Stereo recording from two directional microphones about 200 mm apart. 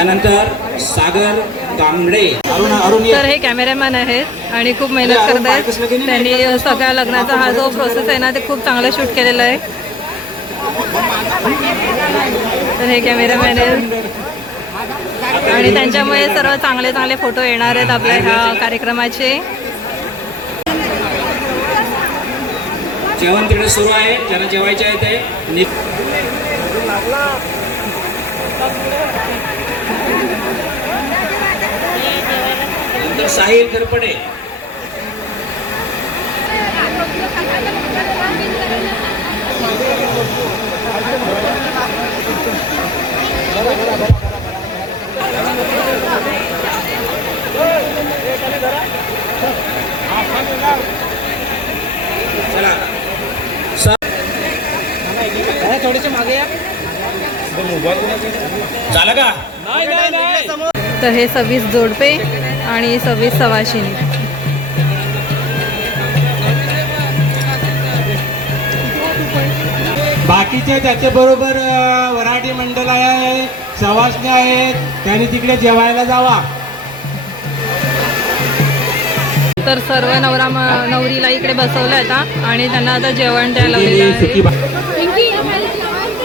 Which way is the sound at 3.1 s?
5° right (ahead or behind).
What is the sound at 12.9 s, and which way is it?
A woman's voice, 5° right (ahead or behind).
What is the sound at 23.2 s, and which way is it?
A man's voice, 55° right (ahead or behind).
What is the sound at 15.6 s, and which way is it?
A woman's voice, 5° right (ahead or behind).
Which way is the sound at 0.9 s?
60° right (ahead or behind).